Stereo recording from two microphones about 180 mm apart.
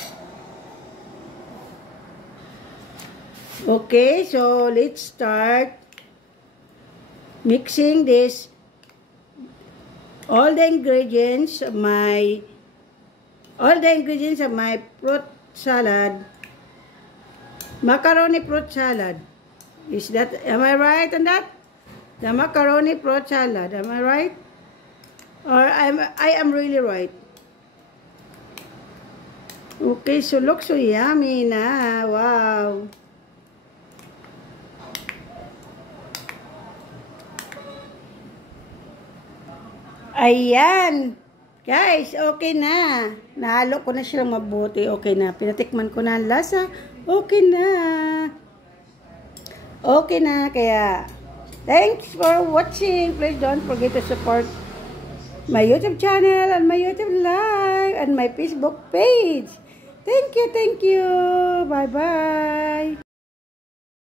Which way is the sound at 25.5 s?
50° left (ahead or behind).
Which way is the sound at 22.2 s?
50° left (ahead or behind).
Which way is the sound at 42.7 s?
25° left (ahead or behind).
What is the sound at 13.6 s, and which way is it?
Speech, 40° left (ahead or behind).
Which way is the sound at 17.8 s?
45° left (ahead or behind).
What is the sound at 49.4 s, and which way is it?
A woman's voice, 20° left (ahead or behind).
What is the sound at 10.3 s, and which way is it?
Speech, 40° left (ahead or behind).